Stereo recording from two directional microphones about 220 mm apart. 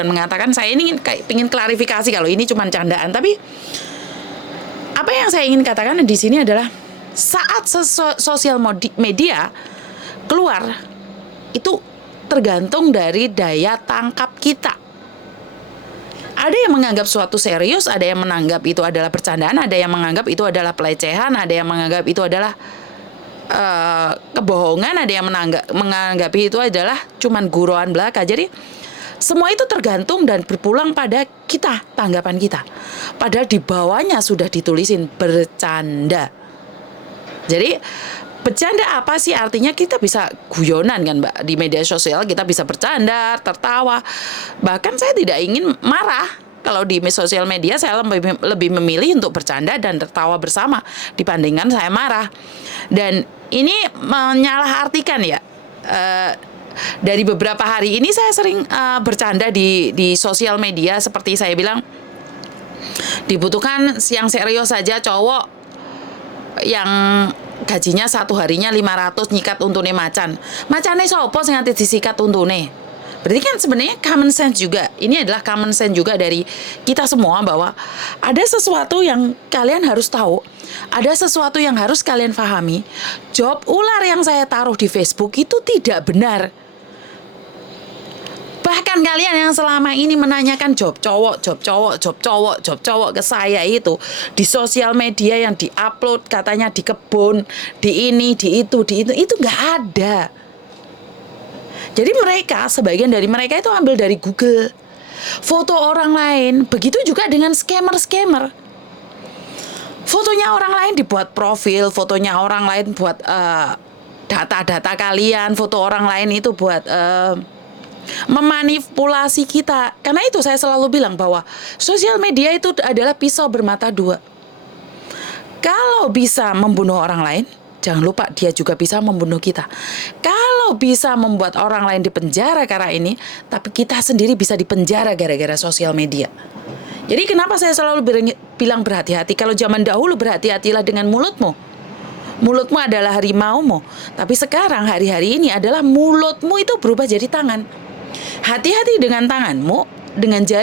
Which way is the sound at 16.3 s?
40° right (ahead or behind).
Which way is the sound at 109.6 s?
40° right (ahead or behind).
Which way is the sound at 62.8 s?
40° right (ahead or behind).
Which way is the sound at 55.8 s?
35° right (ahead or behind).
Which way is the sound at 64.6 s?
45° right (ahead or behind).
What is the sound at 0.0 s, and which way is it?
Speech, 50° right (ahead or behind).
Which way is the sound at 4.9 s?
40° right (ahead or behind).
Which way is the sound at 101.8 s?
40° right (ahead or behind).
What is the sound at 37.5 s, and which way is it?
Speech, 45° right (ahead or behind).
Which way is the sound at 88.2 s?
45° right (ahead or behind).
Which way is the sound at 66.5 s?
45° right (ahead or behind).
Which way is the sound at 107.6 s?
50° right (ahead or behind).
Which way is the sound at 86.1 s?
50° right (ahead or behind).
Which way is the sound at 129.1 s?
45° right (ahead or behind).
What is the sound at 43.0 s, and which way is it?
Speech, 50° right (ahead or behind).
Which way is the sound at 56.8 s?
35° right (ahead or behind).